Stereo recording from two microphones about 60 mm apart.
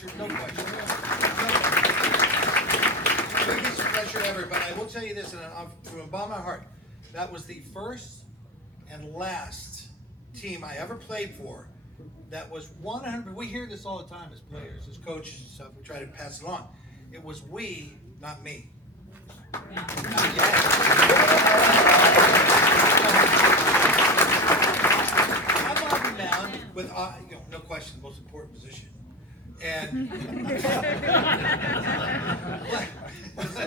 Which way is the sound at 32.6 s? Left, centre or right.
Left.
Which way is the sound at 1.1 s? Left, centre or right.
Left.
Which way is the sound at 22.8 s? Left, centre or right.
Left.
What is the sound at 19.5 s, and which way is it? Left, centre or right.
Speech, left.